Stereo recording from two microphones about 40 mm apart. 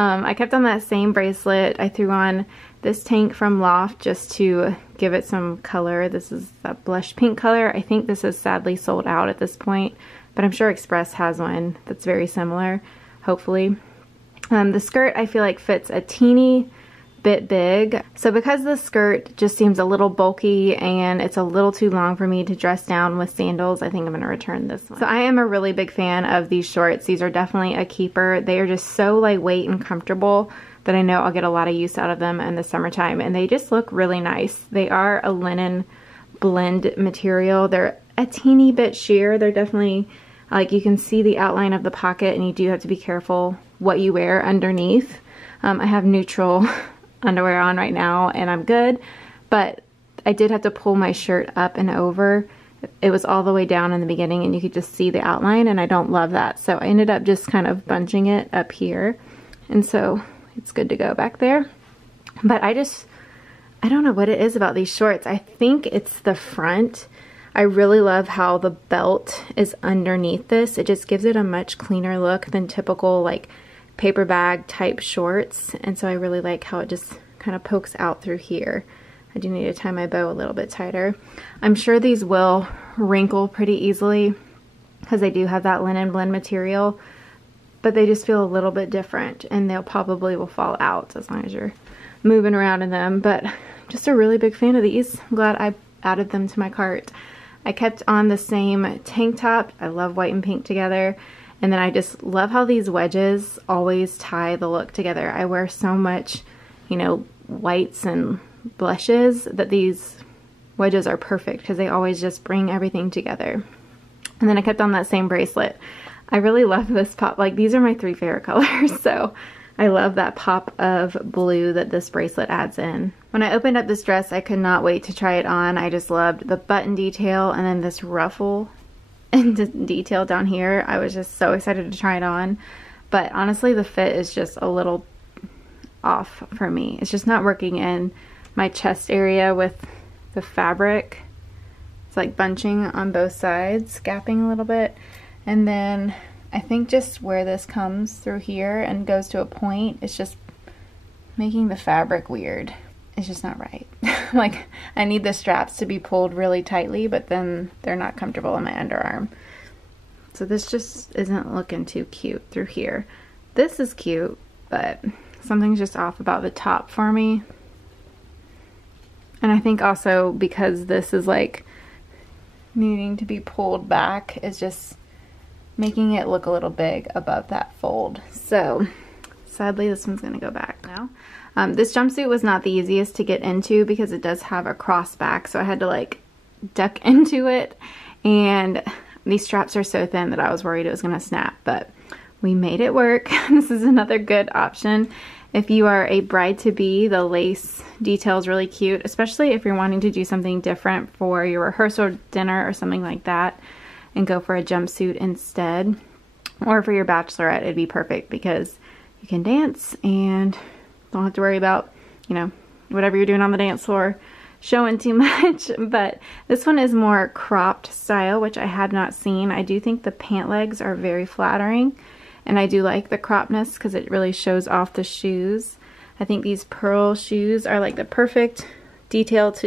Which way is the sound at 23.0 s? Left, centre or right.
Centre.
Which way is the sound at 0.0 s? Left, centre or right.
Centre.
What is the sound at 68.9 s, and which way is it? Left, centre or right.
Speech, centre.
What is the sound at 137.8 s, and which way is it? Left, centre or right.
Speech, centre.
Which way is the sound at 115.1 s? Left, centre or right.
Centre.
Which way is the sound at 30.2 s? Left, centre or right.
Centre.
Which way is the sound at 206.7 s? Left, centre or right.
Centre.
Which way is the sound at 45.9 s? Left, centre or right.
Centre.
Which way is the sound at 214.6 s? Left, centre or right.
Centre.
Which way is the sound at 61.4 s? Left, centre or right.
Right.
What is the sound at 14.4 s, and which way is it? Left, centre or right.
Speech, centre.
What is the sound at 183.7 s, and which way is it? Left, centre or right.
Speech, centre.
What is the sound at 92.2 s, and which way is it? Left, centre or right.
A woman's voice, right.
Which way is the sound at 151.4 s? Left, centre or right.
Centre.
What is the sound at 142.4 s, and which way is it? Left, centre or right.
Speech, centre.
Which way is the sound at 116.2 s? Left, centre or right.
Right.